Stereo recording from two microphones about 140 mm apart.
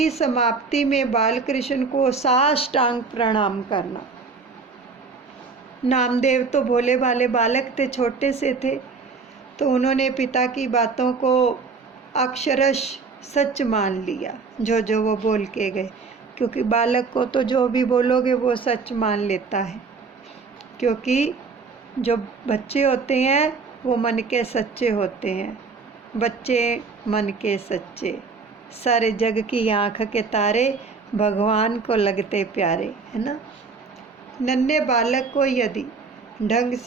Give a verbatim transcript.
की समाप्ति में बालकृष्ण को साष्टांग प्रणाम करना। नामदेव तो भोले भाले बालक थे, छोटे से थे, तो उन्होंने पिता की बातों को अक्षरश सच मान लिया, जो जो वो बोल के गए, क्योंकि बालक को तो जो भी बोलोगे वो सच मान लेता है, क्योंकि जो बच्चे होते हैं वो मन के सच्चे होते हैं। बच्चे मन के सच्चे, सारे जग की आँख के तारे, भगवान को लगते प्यारे, है ना। नन्हे बालक को यदि ढंग से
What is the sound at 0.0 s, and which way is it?
A woman's voice, 50° left (ahead or behind).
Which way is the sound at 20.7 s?
50° left (ahead or behind).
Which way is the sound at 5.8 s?
50° left (ahead or behind).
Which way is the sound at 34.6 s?
55° left (ahead or behind).